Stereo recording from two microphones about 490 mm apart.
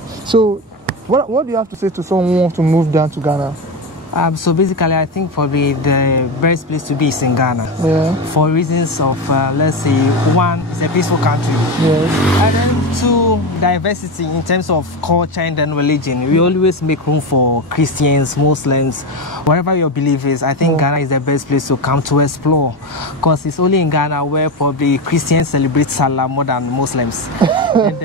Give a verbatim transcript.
So, what what do you have to say to someone who wants to move down to Ghana? Um, so basically, I think probably the best place to be is in Ghana. Yeah. For reasons of, uh, let's say, one, it's a peaceful country. Yes. And then two, diversity in terms of culture and then religion. We always make room for Christians, Muslims, whatever your belief is. I think yeah. Ghana is the best place to come to explore, because it's only in Ghana where probably Christians celebrate Salah more than Muslims. And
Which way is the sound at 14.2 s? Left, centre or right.
Left.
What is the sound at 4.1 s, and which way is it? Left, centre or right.
Speech, left.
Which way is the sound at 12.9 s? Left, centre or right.
Left.